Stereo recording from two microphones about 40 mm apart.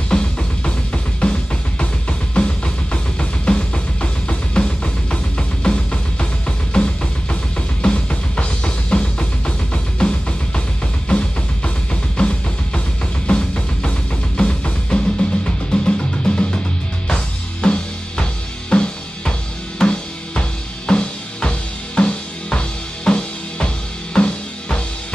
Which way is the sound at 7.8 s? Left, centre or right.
Left.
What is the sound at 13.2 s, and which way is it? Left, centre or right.
Music, left.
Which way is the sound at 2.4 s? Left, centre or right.
Left.